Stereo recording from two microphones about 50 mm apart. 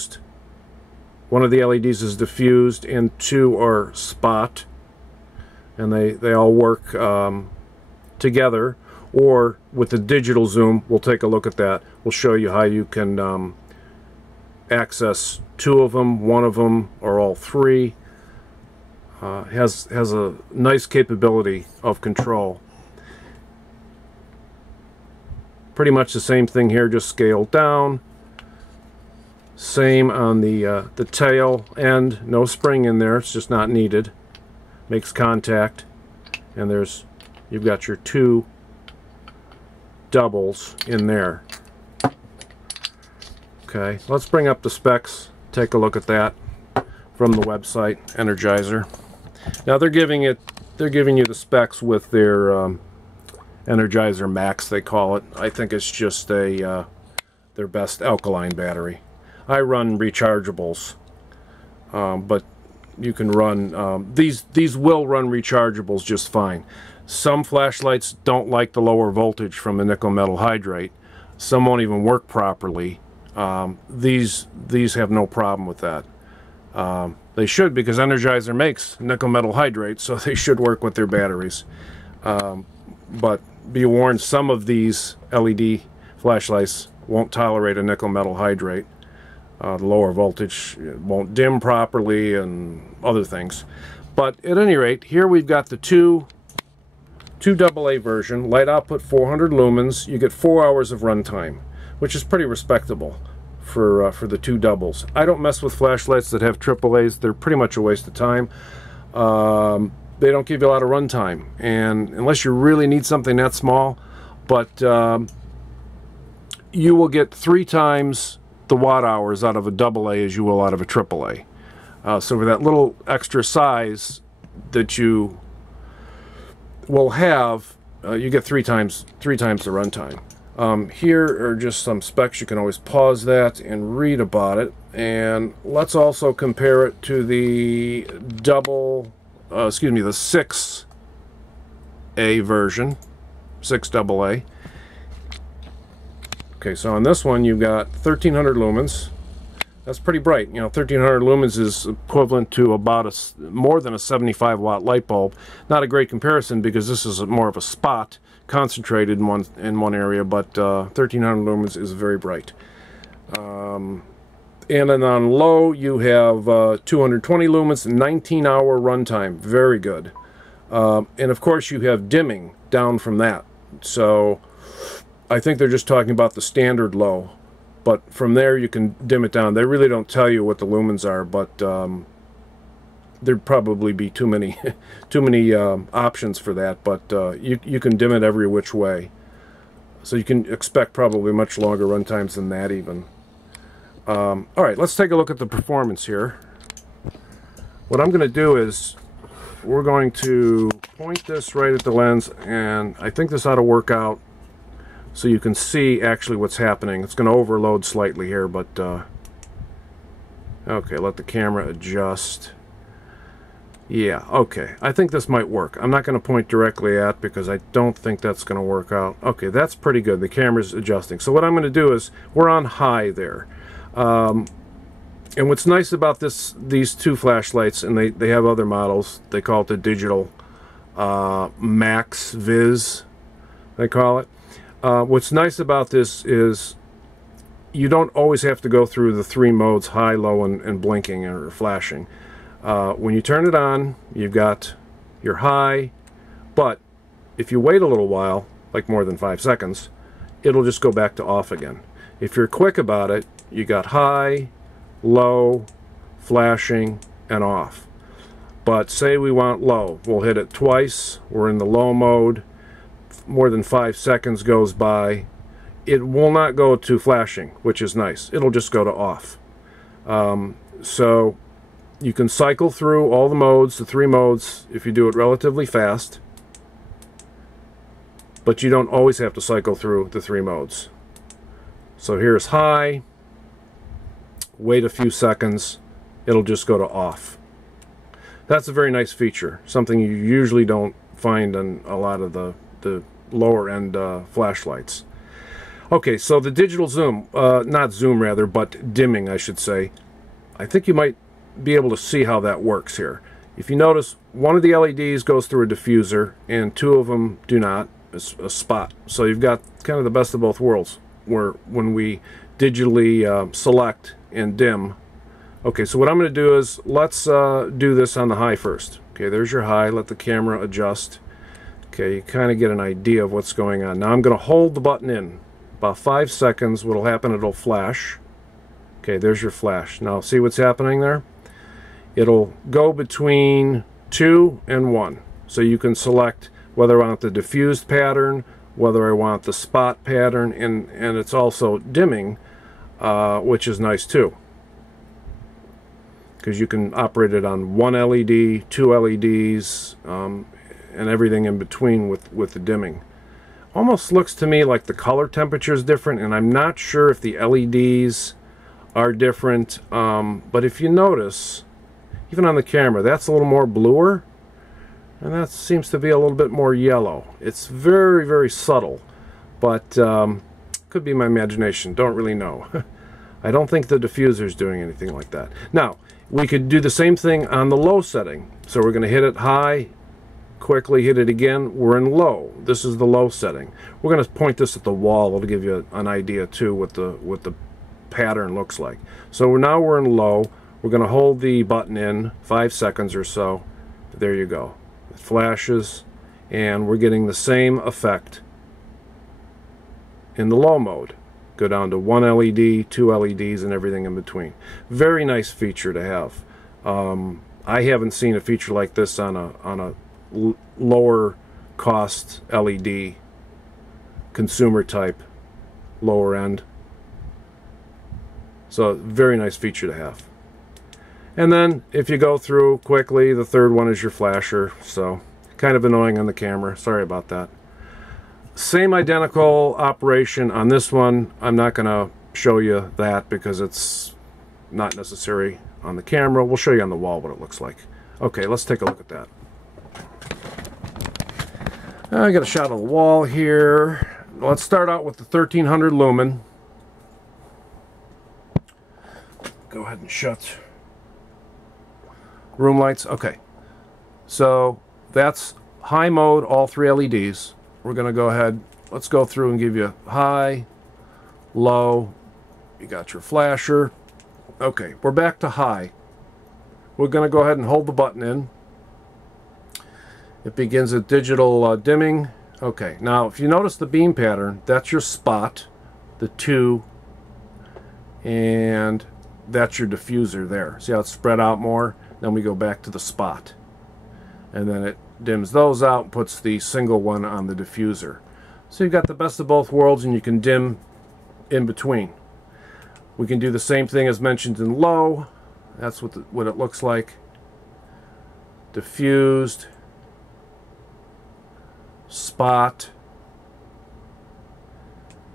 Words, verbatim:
One of the L E Ds is diffused and two are spot, and they, they all work um, together. Or with the digital zoom, we'll take a look at that. We'll show you how you can um, access two of them, one of them, or all three. Uh, has has a nice capability of control. Pretty much the same thing here, just scaled down. Same on the uh, the tail end. No spring in there; it's just not needed. Makes contact, and there's you've got your two doubles in there. Okay, let's bring up the specs, take a look at that from the website Energizer. Now they're giving it they're giving you the specs with their um, Energizer Max, they call it. I think it's just a uh, their best alkaline battery. I run rechargeables, um, but you can run um, these these will run rechargeables just fine. Some flashlights don't like the lower voltage from the nickel metal hydrate. Some won't even work properly. Um, these these have no problem with that. Um, they should, because Energizer makes nickel metal hydrate, so they should work with their batteries. Um, but be warned, some of these L E D flashlights won't tolerate a nickel metal hydrate. Uh, the lower voltage won't dim properly and other things. But at any rate, here we've got the two two double A version, light output four hundred lumens. You get four hours of runtime, which is pretty respectable for uh, for the two doubles. I don't mess with flashlights that have triple A's. They're pretty much a waste of time. Um, they don't give you a lot of runtime, and unless you really need something that small, but um, you will get three times the watt hours out of a double A as you will out of a triple A. Uh, so for that little extra size that you will have, uh, you get three times three times the runtime. Um, here are just some specs. You can always pause that and read about it. And let's also compare it to the double, uh, excuse me, the six A version, six double A. Okay, so on this one you've got thirteen hundred lumens. That's pretty bright. You know, thirteen hundred lumens is equivalent to about a more than a seventy-five watt light bulb. Not a great comparison because this is more of a spot, concentrated in one in one area, but uh, thirteen hundred lumens is very bright. Um, and then on low you have uh, two hundred twenty lumens, nineteen hour runtime, very good. Um, and of course you have dimming down from that. So I think they're just talking about the standard low, but from there you can dim it down. They really don't tell you what the lumens are, but um, there'd probably be too many too many um, options for that, but uh, you, you can dim it every which way. So you can expect probably much longer run times than that even. Um, Alright, let's take a look at the performance here. What I'm going to do is we're going to point this right at the lens, and I think this ought to work out so you can see actually what's happening. It's going to overload slightly here, but uh, okay, let the camera adjust. Yeah, okay, I think this might work. I'm not going to point directly at because I don't think that's going to work out. Okay, that's pretty good. The camera's adjusting. So what I'm going to do is, we're on high there. Um, and what's nice about this, these two flashlights, and they, they have other models, they call it the digital uh, Max Viz, they call it. Uh, what's nice about this is you don't always have to go through the three modes, high, low, and, and blinking or flashing. Uh, when you turn it on, you've got your high, but if you wait a little while, like more than five seconds, it'll just go back to off again. If you're quick about it, you got high, low, flashing, and off. But say we want low, we'll hit it twice, we're in the low mode, more than five seconds goes by, it will not go to flashing, which is nice. It'll just go to off. Um, so you can cycle through all the modes, the three modes, if you do it relatively fast, but you don't always have to cycle through the three modes. So here's high, wait a few seconds, it'll just go to off. That's a very nice feature, something you usually don't find on a lot of the, the lower end uh, flashlights. Okay, so the digital zoom, uh, not zoom rather, but dimming I should say. I think you might be able to see how that works here. If you notice, one of the L E Ds goes through a diffuser and two of them do not. It's a spot. So you've got kind of the best of both worlds, where when we digitally uh, select and dim. Okay, so what I'm going to do is, let's uh, do this on the high first. Okay, there's your high. Let the camera adjust. Okay, you kind of get an idea of what's going on. Now I'm going to hold the button in. About five seconds, what will happen, it'll flash. Okay, there's your flash. Now see what's happening there? It'll go between two and one. So you can select whether I want the diffused pattern, whether I want the spot pattern, and, and it's also dimming, uh, which is nice too. Because you can operate it on one L E D, two L E Ds, um, and everything in between with, with the dimming. Almost looks to me like the color temperature is different, and I'm not sure if the L E Ds are different, um, but if you notice, even on the camera, that's a little more bluer, and that seems to be a little bit more yellow. It's very, very subtle, but um, could be my imagination, don't really know. I don't think the diffuser is doing anything like that. Now, we could do the same thing on the low setting. So we're going to hit it high, quickly hit it again, we're in low. This is the low setting. We're going to point this at the wall. It'll give you an idea too what the what the pattern looks like. So now we're in low. We're going to hold the button in five seconds or so. There you go. It flashes, and we're getting the same effect in the low mode. Go down to one L E D, two L E Ds, and everything in between. Very nice feature to have. Um, I haven't seen a feature like this on a on a l lower cost L E D, consumer type, lower end. So very nice feature to have. And then if you go through quickly, the third one is your flasher. So kind of annoying on the camera. Sorry about that. Same identical operation on this one. I'm not going to show you that because it's not necessary on the camera. We'll show you on the wall what it looks like. Okay, let's take a look at that. I got a shot of the wall here. Let's start out with the thirteen hundred lumen. Go ahead and shut room lights. Okay, so that's high mode, all three L E Ds. We're going to go ahead, let's go through and give you high, low, you got your flasher. Okay, we're back to high. We're going to go ahead and hold the button in. It begins at digital uh, dimming. Okay, now if you notice the beam pattern, that's your spot, the two, and that's your diffuser there. See how it's spread out more? Then we go back to the spot. And then it dims those out and puts the single one on the diffuser. So you've got the best of both worlds, and you can dim in between. We can do the same thing as mentioned in low. That's what, the, what it looks like. Diffused, spot,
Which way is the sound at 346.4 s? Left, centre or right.
Centre.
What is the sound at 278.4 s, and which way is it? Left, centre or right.
Speech, centre.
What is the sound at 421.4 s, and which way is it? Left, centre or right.
Speech, centre.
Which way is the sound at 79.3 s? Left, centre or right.
Centre.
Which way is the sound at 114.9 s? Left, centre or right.
Centre.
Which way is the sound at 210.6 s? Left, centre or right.
Centre.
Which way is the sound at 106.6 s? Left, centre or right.
Left.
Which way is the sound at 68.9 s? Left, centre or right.
Centre.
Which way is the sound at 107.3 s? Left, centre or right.
Centre.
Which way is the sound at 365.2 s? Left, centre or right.
Centre.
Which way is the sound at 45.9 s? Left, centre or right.
Centre.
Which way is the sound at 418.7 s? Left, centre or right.
Centre.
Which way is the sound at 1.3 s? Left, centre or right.
Centre.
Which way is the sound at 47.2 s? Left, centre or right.
Centre.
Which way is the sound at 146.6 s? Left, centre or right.
Centre.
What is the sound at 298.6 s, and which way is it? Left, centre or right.
Speech, centre.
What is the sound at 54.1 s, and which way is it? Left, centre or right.
Speech, centre.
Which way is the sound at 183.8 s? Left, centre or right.
Centre.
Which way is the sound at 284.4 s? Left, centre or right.
Centre.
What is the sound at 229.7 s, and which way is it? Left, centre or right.
Speech, centre.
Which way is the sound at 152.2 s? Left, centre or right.
Left.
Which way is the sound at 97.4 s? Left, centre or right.
Centre.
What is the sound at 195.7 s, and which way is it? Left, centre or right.
Speech, centre.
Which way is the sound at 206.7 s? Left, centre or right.
Centre.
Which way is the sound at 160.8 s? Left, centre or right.
Centre.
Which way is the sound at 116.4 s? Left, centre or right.
Centre.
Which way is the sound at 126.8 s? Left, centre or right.
Centre.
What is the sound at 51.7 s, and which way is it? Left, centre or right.
Speech, centre.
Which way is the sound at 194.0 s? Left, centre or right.
Centre.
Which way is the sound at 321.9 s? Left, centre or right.
Centre.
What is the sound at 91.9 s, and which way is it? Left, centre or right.
Speech, centre.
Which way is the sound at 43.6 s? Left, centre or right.
Centre.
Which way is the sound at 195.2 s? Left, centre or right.
Left.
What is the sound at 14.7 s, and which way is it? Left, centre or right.
Speech, centre.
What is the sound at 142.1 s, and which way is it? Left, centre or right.
Speech, centre.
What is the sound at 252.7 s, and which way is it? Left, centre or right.
Speech, centre.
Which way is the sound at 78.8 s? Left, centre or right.
Centre.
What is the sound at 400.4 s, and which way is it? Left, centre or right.
Speech, centre.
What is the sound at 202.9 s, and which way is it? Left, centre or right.
Speech, centre.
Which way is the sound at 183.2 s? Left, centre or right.
Centre.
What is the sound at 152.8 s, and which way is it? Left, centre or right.
Speech, left.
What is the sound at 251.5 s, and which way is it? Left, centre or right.
Speech, centre.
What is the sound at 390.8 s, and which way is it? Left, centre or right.
Speech, centre.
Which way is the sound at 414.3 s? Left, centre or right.
Centre.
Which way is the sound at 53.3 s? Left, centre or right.
Left.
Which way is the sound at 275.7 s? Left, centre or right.
Centre.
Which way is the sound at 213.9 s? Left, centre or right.
Centre.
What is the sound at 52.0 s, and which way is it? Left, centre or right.
Speech, left.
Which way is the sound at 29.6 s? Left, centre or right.
Centre.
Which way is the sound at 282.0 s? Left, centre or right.
Centre.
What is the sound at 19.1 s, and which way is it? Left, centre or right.
Speech, centre.